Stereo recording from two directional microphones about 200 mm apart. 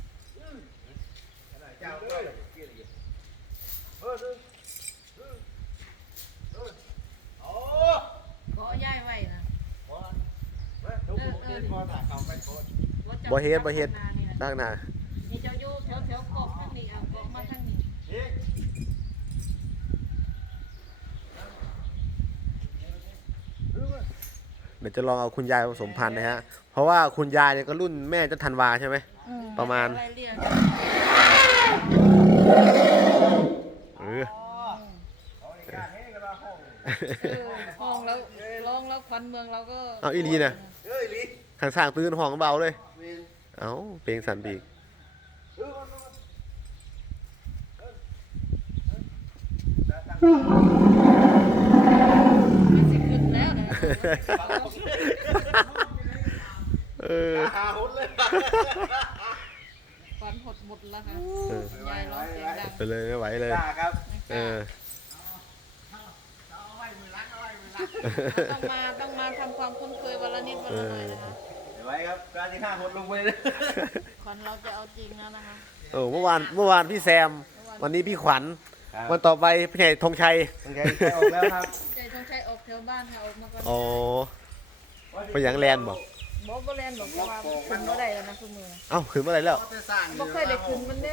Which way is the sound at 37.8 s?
55° right (ahead or behind).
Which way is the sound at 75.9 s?
10° right (ahead or behind).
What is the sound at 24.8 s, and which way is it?
Speech, 10° right (ahead or behind).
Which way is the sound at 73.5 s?
10° right (ahead or behind).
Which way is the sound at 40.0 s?
5° right (ahead or behind).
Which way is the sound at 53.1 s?
55° right (ahead or behind).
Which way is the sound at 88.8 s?
5° right (ahead or behind).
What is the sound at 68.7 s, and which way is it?
Speech, 55° right (ahead or behind).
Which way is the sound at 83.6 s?
5° right (ahead or behind).